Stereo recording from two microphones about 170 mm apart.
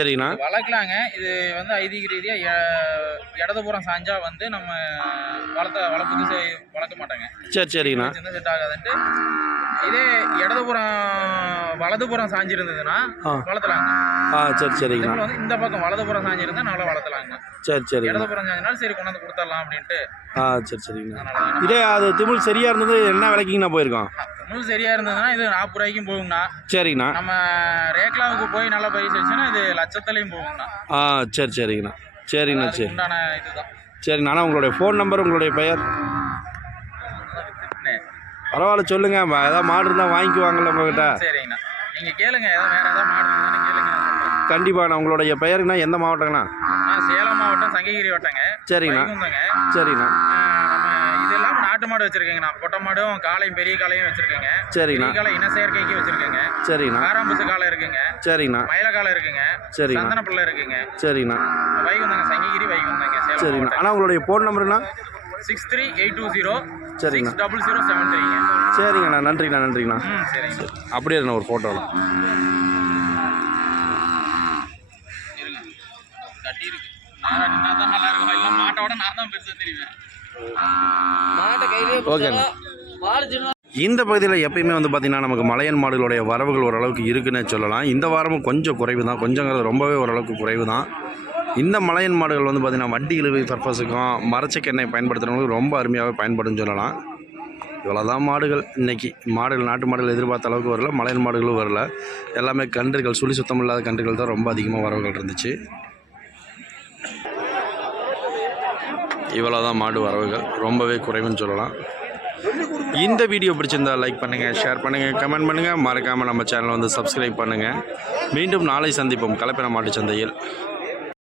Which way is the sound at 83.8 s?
10° left (ahead or behind).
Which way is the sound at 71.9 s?
45° right (ahead or behind).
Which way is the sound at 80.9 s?
35° right (ahead or behind).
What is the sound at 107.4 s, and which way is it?
Chatter, 45° right (ahead or behind).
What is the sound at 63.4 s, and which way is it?
Speech, 15° left (ahead or behind).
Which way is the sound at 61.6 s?
15° right (ahead or behind).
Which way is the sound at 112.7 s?
5° left (ahead or behind).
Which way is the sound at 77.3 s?
25° right (ahead or behind).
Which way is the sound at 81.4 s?
55° left (ahead or behind).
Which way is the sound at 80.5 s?
40° right (ahead or behind).